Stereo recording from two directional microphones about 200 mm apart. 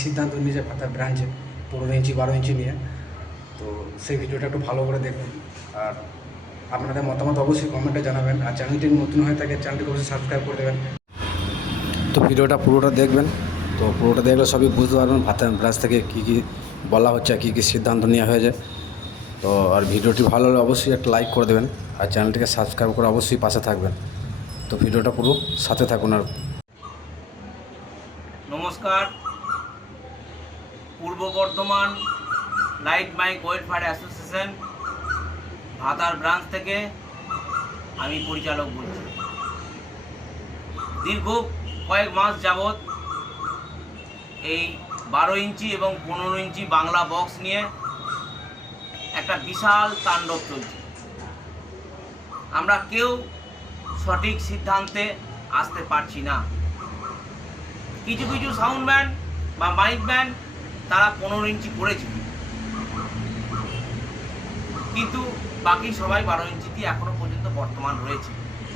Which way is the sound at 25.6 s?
35° left (ahead or behind).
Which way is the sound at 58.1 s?
Centre (ahead or behind).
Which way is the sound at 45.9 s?
Centre (ahead or behind).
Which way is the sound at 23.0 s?
40° left (ahead or behind).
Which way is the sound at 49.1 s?
Centre (ahead or behind).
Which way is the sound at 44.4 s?
Centre (ahead or behind).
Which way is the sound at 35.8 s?
Centre (ahead or behind).